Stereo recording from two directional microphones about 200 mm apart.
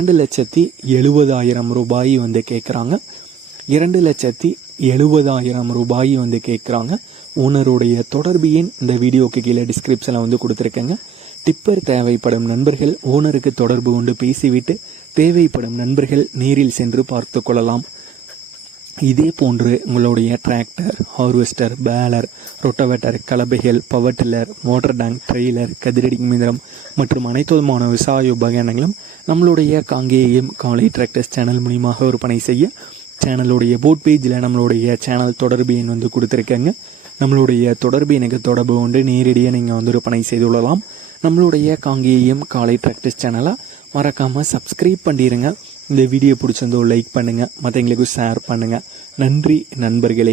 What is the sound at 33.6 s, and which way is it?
Speech, 45° right (ahead or behind).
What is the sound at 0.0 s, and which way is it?
Speech, 35° right (ahead or behind).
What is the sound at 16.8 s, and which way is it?
Speech, 40° right (ahead or behind).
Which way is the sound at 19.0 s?
40° right (ahead or behind).